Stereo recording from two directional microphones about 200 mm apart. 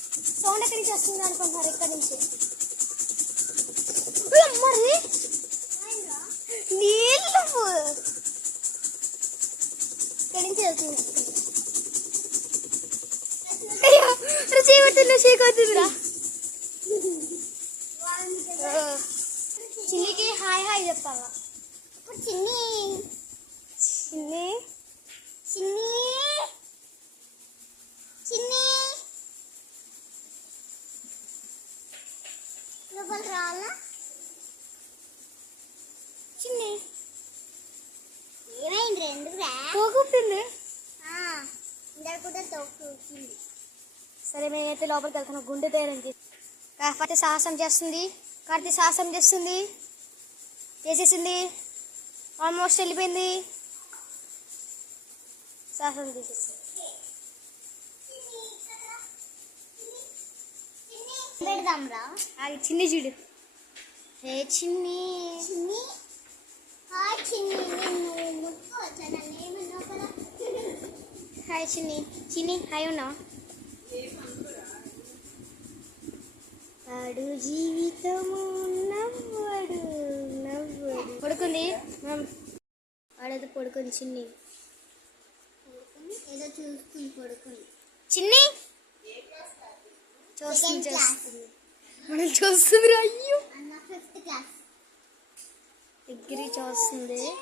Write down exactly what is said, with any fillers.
Sound ఎక్కడి నుంచి వస్తుంది అనుకుంటున్నారు? ఇక్కడ నుంచి. మరి నీళ్ళు ఇక్కడి నుంచి వెళ్తుంది. చేయబడుతున్నా చేయకొద్దురా. చిన్నికి హాయ్ హాయ్ చెప్పాలా? చిన్ని చిన్ని చిన్ని చిన్ని లోపల రావాలా? చిన్ని ఏమైంది? ఎందుకురా తోకుతుంది? ఇందాక కూడా తోకుతుంది. సరే మేమైతే లోపలికి వెళ్తున్నాం. గుండె తయారని చేసి కాకపోతే సాహసం చేస్తుంది. కార్తీ సాహసం చేస్తుంది, చేసేసింది, ఆల్మోస్ట్ వెళ్ళిపోయింది. సాహసం చేసేసింది. పెడదాంరా చిన్ని చూడు. హే చిన్ని చిన్ని హాయ్ చిన్ని. నేను ముట్టుకోవచ్చా? నన్ను ఏమన్నావు కదా? హాయ్ చిన్ని. చిన్ని హాయ్ ఉన్నావా? వాడు జీవితము నవ్వడు నవ్వడు. పడుకుంది వాడైతే పడుకుంది. చిన్ని ఏదో చూస్తుంది. పడుకుంది చిన్ని. చూస్తుంది చూస్తుంది మనం చూస్తుంది. అయ్యో ఫిఫ్త్ క్లాస్ డిగ్రీ చూస్తుంది.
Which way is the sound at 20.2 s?
5° right (ahead or behind).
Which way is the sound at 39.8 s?
20° right (ahead or behind).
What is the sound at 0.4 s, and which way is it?
Speech, 10° right (ahead or behind).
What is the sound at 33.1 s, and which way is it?
A child's voice, 5° left (ahead or behind).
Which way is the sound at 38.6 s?
25° right (ahead or behind).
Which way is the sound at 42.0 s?
5° left (ahead or behind).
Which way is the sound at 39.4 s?
Centre (ahead or behind).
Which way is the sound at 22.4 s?
15° left (ahead or behind).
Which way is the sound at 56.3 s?
Centre (ahead or behind).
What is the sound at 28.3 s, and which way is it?
Child singing, 15° left (ahead or behind).